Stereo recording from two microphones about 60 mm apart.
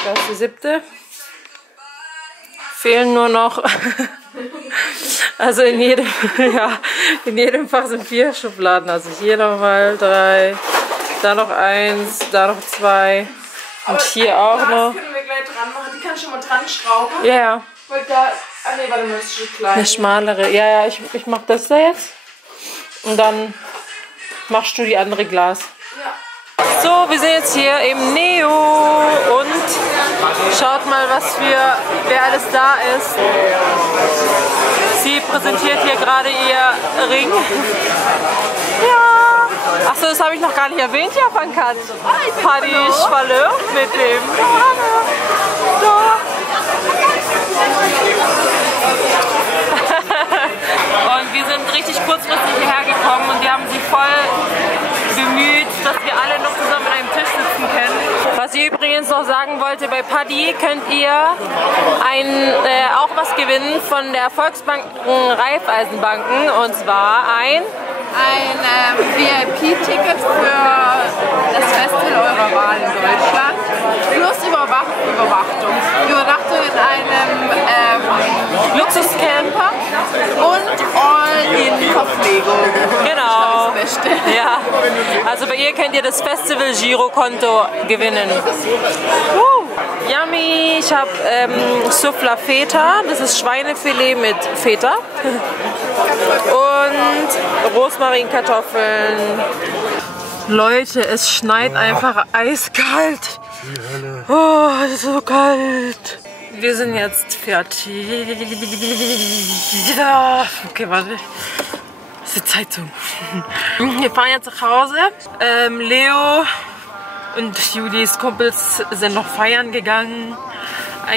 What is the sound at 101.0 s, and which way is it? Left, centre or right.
Speech, centre.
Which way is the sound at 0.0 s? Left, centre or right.
Centre.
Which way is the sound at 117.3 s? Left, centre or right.
Centre.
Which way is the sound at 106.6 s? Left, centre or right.
Centre.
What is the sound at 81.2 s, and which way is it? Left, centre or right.
Music, centre.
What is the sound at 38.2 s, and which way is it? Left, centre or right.
Speech, centre.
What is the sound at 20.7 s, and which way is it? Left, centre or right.
Speech, centre.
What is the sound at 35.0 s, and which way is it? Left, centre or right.
Music, centre.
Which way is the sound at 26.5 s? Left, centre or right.
Centre.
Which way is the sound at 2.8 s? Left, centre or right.
Centre.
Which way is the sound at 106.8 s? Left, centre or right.
Centre.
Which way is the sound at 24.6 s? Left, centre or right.
Centre.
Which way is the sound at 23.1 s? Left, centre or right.
Centre.